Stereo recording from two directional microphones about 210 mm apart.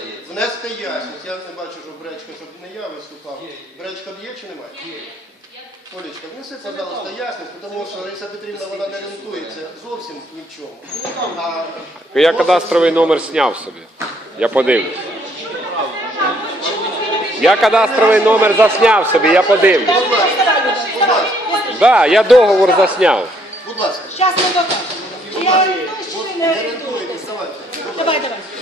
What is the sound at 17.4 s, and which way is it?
A man's voice, centre (ahead or behind).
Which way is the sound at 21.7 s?
5° right (ahead or behind).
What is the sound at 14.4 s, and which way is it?
A man's voice, 5° right (ahead or behind).